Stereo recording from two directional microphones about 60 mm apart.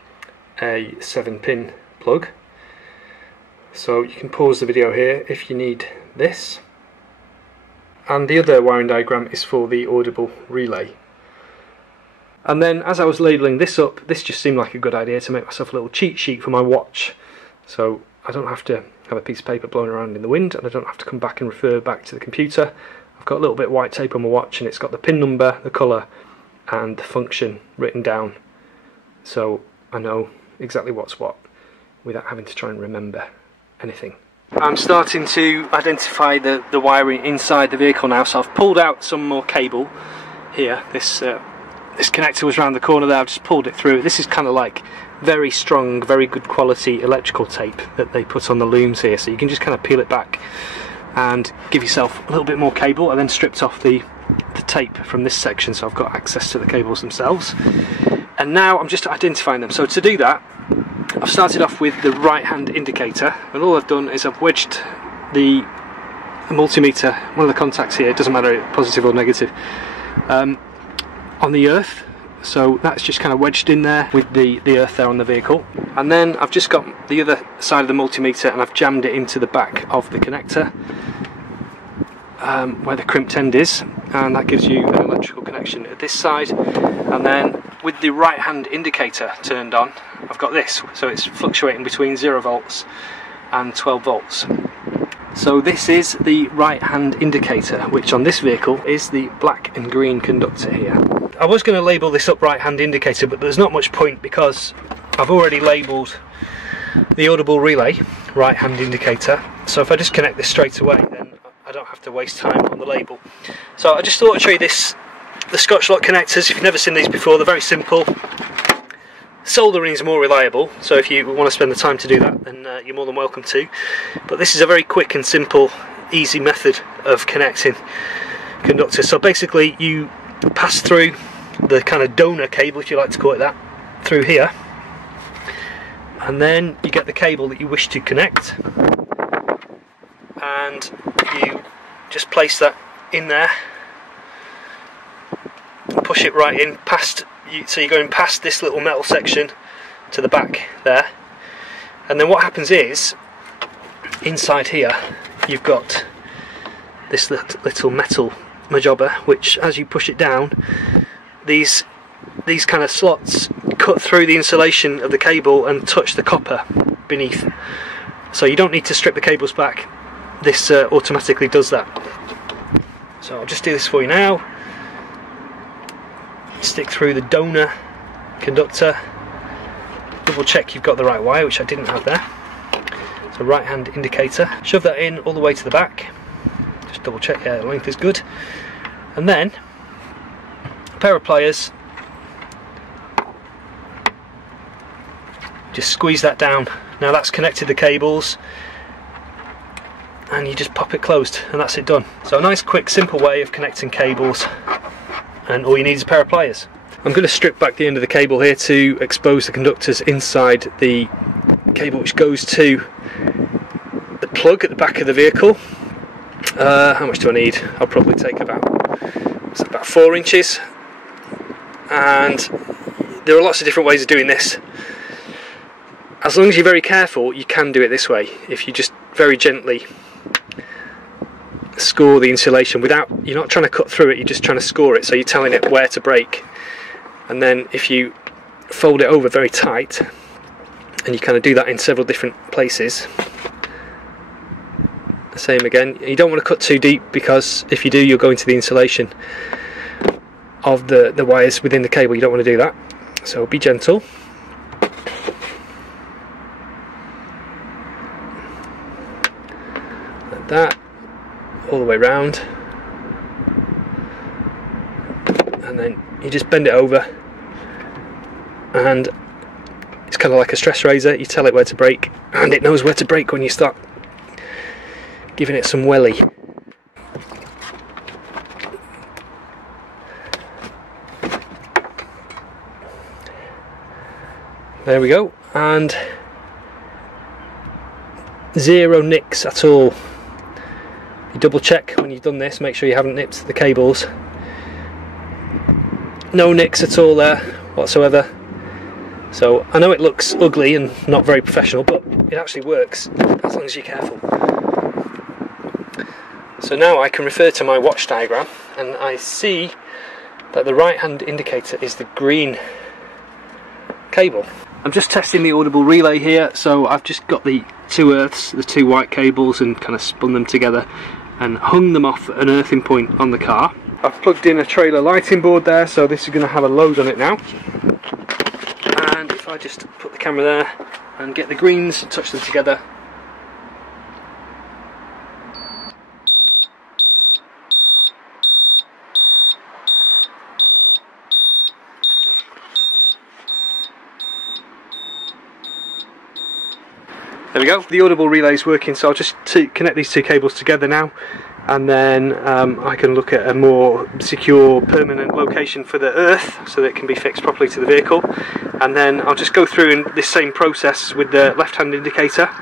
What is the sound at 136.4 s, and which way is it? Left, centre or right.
Speech, centre.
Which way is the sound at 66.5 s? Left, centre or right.
Right.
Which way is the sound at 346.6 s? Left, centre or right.
Right.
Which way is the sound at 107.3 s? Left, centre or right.
Centre.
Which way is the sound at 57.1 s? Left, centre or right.
Centre.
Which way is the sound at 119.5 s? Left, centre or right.
Centre.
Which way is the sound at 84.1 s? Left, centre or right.
Centre.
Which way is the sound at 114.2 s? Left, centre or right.
Centre.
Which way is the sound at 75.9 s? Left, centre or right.
Centre.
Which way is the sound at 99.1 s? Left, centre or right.
Right.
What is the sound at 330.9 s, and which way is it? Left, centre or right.
Speech, right.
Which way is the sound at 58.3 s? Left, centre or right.
Right.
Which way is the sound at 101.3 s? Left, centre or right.
Centre.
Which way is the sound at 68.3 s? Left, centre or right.
Right.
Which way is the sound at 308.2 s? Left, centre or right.
Left.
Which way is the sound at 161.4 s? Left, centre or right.
Centre.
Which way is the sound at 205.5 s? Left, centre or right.
Centre.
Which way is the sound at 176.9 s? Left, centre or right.
Centre.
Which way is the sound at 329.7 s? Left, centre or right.
Centre.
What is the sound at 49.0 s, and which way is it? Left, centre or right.
Speech, centre.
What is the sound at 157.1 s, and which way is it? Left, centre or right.
Speech, centre.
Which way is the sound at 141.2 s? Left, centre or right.
Centre.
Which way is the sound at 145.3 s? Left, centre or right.
Right.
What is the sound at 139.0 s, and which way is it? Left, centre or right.
Vehicle, right.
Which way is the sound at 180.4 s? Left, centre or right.
Centre.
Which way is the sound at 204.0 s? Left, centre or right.
Centre.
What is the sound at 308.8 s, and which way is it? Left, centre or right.
Speech, centre.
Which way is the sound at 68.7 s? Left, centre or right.
Centre.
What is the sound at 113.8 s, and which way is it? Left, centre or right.
Speech, right.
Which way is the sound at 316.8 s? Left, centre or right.
Centre.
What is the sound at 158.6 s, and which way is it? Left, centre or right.
Speech, centre.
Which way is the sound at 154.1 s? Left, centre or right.
Centre.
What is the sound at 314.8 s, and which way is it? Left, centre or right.
Speech, right.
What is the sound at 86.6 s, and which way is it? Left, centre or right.
Speech, right.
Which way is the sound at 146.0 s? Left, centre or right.
Centre.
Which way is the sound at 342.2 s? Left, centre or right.
Left.